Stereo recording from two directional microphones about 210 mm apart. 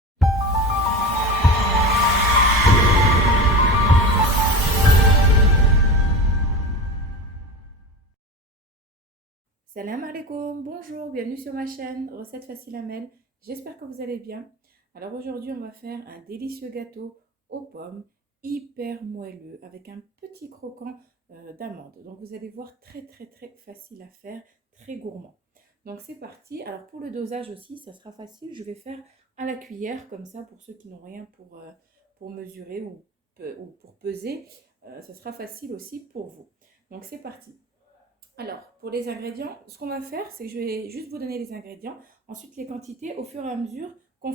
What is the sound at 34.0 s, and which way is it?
A woman's voice, 50° right (ahead or behind).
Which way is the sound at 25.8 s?
50° right (ahead or behind).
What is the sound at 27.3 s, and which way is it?
Speech, 25° right (ahead or behind).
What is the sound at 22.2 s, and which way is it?
A woman's voice, 45° right (ahead or behind).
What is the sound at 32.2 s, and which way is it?
A woman's voice, 45° right (ahead or behind).